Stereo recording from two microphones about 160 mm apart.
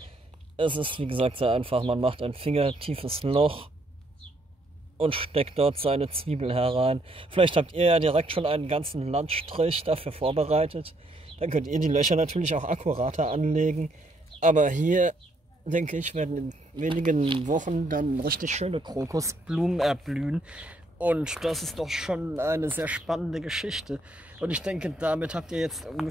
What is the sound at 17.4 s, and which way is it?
Speech, 50° right (ahead or behind).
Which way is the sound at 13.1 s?
45° right (ahead or behind).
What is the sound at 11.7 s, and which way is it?
Speech, 50° right (ahead or behind).